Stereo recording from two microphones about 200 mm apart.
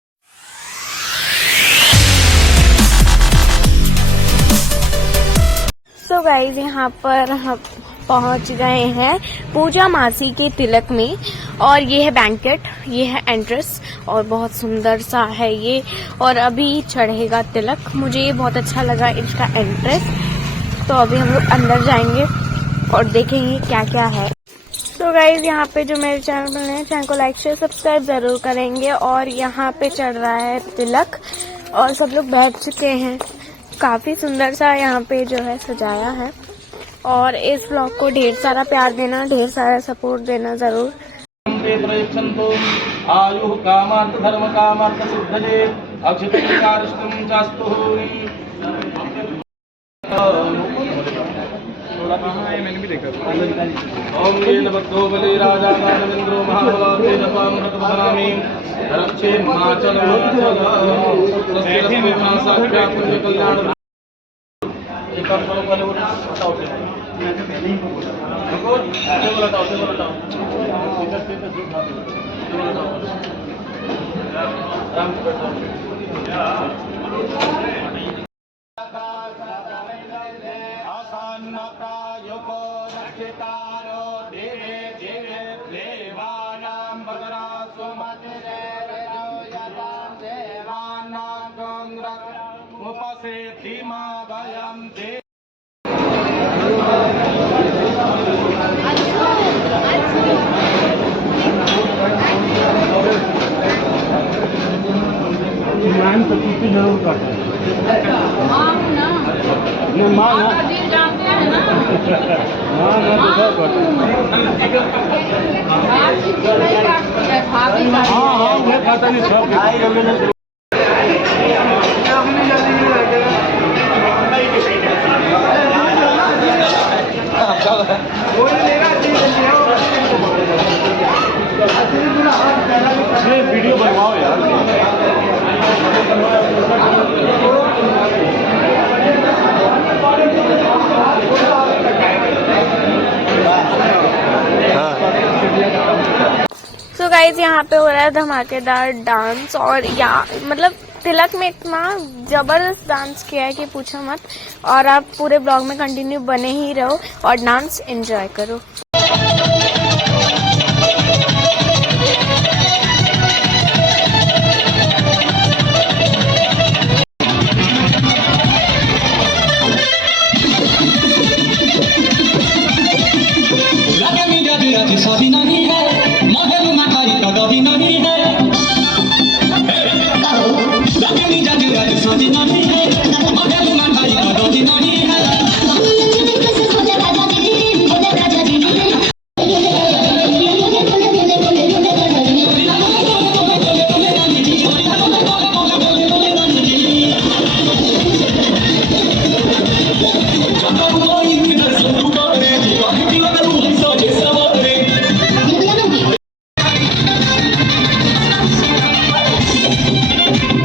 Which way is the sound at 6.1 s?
10° left (ahead or behind).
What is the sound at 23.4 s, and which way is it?
A woman's voice, 5° left (ahead or behind).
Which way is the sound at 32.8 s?
Centre (ahead or behind).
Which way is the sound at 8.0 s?
15° left (ahead or behind).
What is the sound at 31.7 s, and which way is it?
A woman's voice, 10° left (ahead or behind).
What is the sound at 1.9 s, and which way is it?
Music, centre (ahead or behind).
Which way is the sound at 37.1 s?
10° left (ahead or behind).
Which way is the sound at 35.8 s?
20° left (ahead or behind).